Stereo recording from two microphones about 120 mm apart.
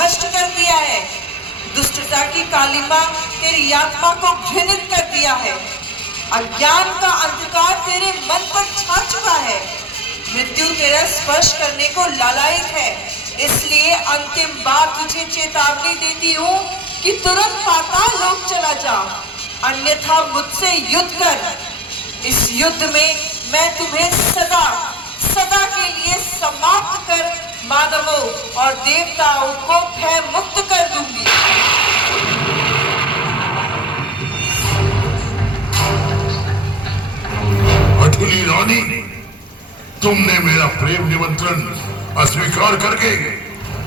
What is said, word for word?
नष्ट कर दिया है। दुष्टता की कालिमा तेरी आत्मा को घृणित कर दिया है। अज्ञान का अंधकार तेरे मन पर छा चुका है। मृत्यु तेरा स्पर्श करने को लालायित है, इसलिए अंतिम बार तुझे चेतावनी देती हूँ कि तुरंत पाताल लोक चला जा, अन्यथा मुझसे युद्ध कर। इस युद्ध में मैं तुम्हें सदा सदा के लिए समाप्त कर मानवों और देवताओं को भय मुक्त कर दूंगी। अठुली रानी, तुमने मेरा प्रेम निमंत्रण अस्वीकार करके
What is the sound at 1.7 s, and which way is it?
A woman's voice, 50° left (ahead or behind).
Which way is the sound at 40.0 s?
45° left (ahead or behind).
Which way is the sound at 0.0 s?
55° left (ahead or behind).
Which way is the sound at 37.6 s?
45° left (ahead or behind).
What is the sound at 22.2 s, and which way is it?
A woman's voice, 45° left (ahead or behind).